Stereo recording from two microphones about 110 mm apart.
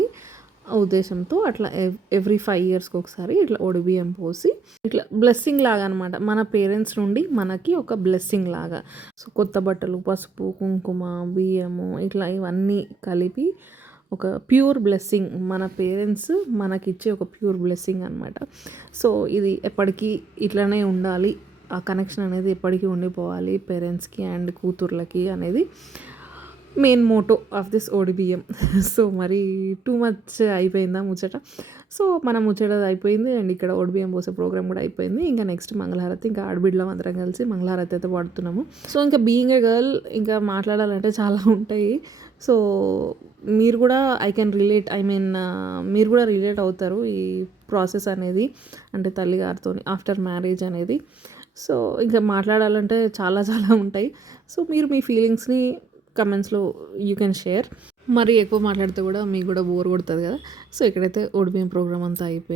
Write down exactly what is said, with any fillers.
ఉద్దేశంతో అట్లా every five ఇయర్స్కి ఒకసారి ఇట్లా ఒడిబియ్యం పోసి ఇట్లా బ్లెస్సింగ్ లాగా అనమాట, మన పేరెంట్స్ నుండి మనకి ఒక బ్లెస్సింగ్ లాగా. సో కొత్త బట్టలు, పసుపు, కుంకుమ, బియ్యము ఇట్లా ఇవన్నీ కలిపి ఒక ప్యూర్ బ్లెస్సింగ్, మన పేరెంట్స్ మనకిచ్చే ఒక ప్యూర్ బ్లెస్సింగ్ అనమాట. సో ఇది ఎప్పటికీ ఇట్లానే ఉండాలి, ఆ కనెక్షన్ అనేది ఎప్పటికీ ఉండిపోవాలి పేరెంట్స్కి అండ్ కూతుర్లకి అనేది main motto of this ఒడిబియ్యం. So మరి టూ మచ్ అయిపోయిందా ముచ్చట. సో మన ముచ్చట అయిపోయింది అండ్ ఇక్కడ ఒడిబియ్యం పోసే ప్రోగ్రామ్ కూడా అయిపోయింది. ఇంకా నెక్స్ట్ మంగళహారతి, ఇంకా ఆడబిడ్డలం అందరం కలిసి మంగళహారతి అయితే పడుతున్నాము. సో ఇంకా బీయింగ్ ఏ గర్ల్ ఇంకా మాట్లాడాలంటే చాలా ఉంటాయి. సో మీరు కూడా I can relate I mean మీరు కూడా రిలేట్ అవుతారు ఈ ప్రాసెస్ అనేది, అంటే తల్లిగారితో ఆఫ్టర్ మ్యారేజ్ అనేది. సో ఇంకా మాట్లాడాలంటే చాలా చాలా ఉంటాయి. సో మీరు మీ ఫీలింగ్స్ని కమెంట్స్లో యూ కెన్ షేర్. మరి ఎక్కువ మాట్లాడితే కూడా మీకు కూడా బోర్ కొడుతుంది కదా. సో ఇక్కడైతే ఒడిబియ్యం ప్రోగ్రామ్ అంతా అయిపోయింది.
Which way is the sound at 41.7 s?
40° right (ahead or behind).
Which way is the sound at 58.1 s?
50° right (ahead or behind).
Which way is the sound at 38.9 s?
35° right (ahead or behind).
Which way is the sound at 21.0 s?
25° right (ahead or behind).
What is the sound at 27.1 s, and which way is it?
A woman's voice, 20° right (ahead or behind).